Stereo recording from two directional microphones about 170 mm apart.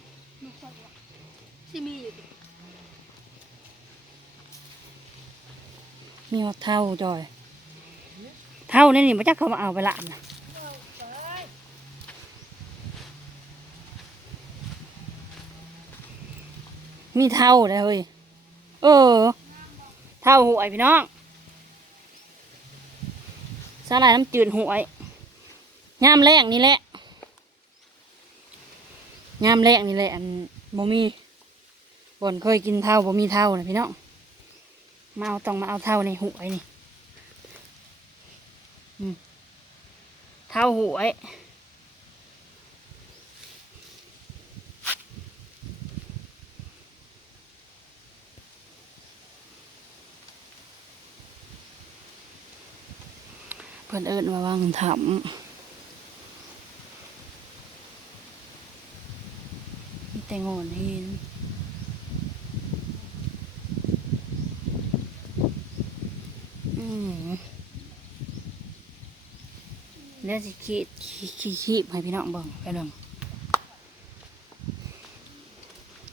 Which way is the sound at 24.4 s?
10° right (ahead or behind).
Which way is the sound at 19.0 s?
20° right (ahead or behind).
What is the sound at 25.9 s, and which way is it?
Speech, 20° right (ahead or behind).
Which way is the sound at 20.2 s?
15° right (ahead or behind).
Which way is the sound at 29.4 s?
25° right (ahead or behind).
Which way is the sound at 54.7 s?
40° right (ahead or behind).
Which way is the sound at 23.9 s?
25° right (ahead or behind).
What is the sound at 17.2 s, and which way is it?
Speech, 20° right (ahead or behind).